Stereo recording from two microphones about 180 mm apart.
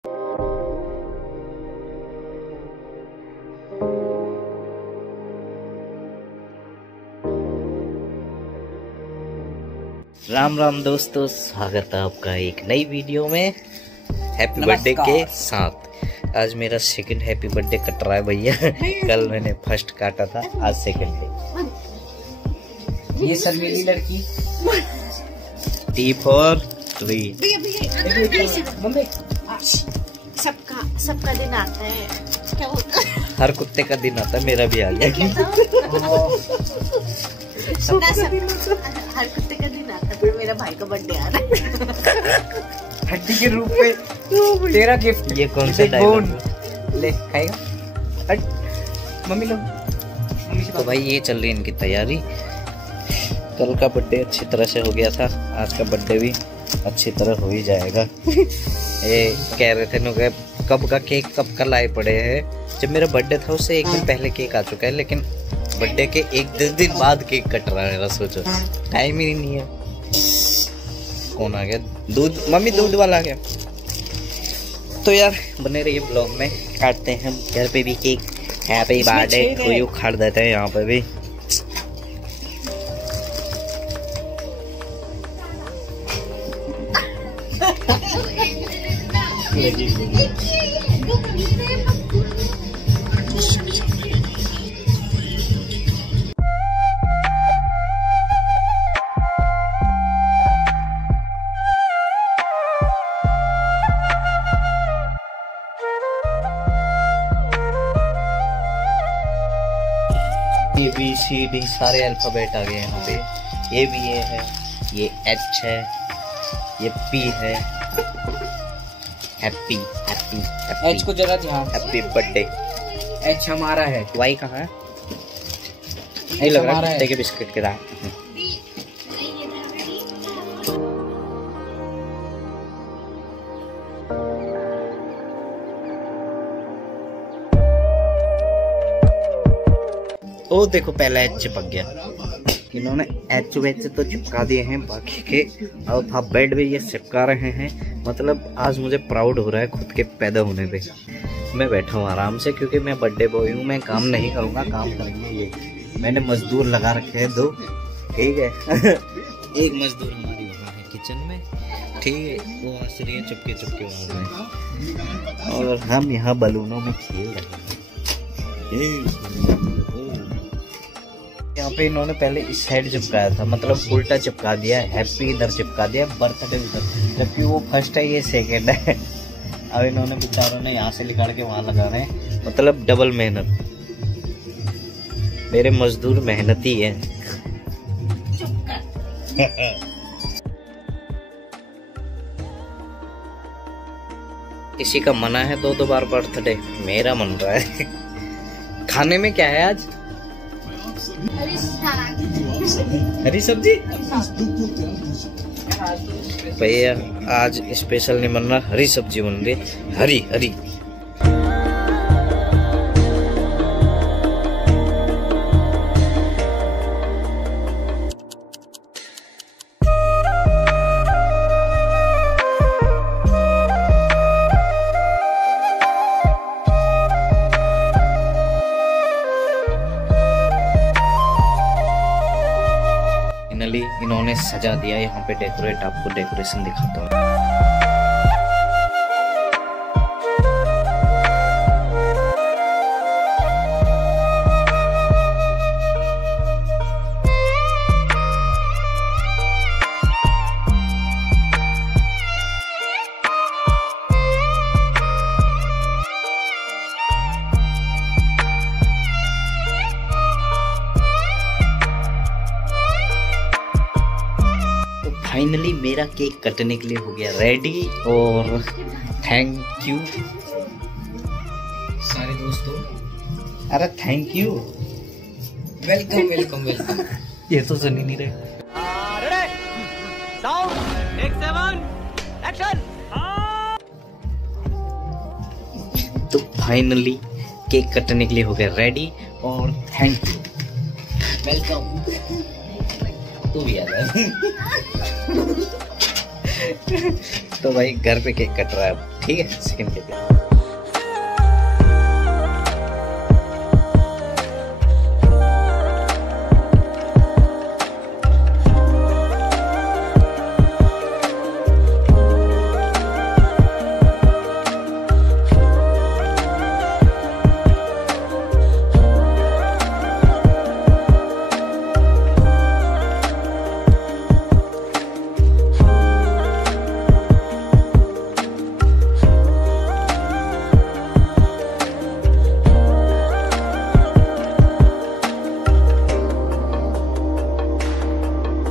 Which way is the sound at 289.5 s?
15° left (ahead or behind).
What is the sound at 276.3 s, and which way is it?
Speech, 40° right (ahead or behind).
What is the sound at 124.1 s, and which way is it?
Speech, 10° left (ahead or behind).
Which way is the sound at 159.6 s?
30° right (ahead or behind).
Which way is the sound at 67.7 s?
Centre (ahead or behind).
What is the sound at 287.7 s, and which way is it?
Speech, centre (ahead or behind).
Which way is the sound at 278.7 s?
Centre (ahead or behind).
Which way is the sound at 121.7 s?
Centre (ahead or behind).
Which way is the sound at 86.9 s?
15° right (ahead or behind).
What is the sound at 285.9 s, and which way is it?
Music, centre (ahead or behind).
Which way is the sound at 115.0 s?
5° left (ahead or behind).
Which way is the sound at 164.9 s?
Centre (ahead or behind).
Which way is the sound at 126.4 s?
5° left (ahead or behind).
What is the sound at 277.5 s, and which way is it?
Speech, 10° left (ahead or behind).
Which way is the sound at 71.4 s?
Centre (ahead or behind).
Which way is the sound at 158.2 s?
15° right (ahead or behind).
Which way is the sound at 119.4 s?
5° left (ahead or behind).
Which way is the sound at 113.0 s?
Centre (ahead or behind).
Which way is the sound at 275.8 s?
55° right (ahead or behind).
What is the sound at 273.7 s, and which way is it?
Speech, centre (ahead or behind).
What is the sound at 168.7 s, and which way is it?
Speech, 35° right (ahead or behind).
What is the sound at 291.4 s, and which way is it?
Speech, 40° right (ahead or behind).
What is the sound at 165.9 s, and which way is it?
Speech, 15° right (ahead or behind).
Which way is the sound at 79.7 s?
Centre (ahead or behind).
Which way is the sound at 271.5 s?
Centre (ahead or behind).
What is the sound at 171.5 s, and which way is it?
Speech, 10° left (ahead or behind).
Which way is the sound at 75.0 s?
Centre (ahead or behind).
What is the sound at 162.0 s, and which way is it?
Speech, 60° right (ahead or behind).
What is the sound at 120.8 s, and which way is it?
Speech, 30° right (ahead or behind).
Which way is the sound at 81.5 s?
Centre (ahead or behind).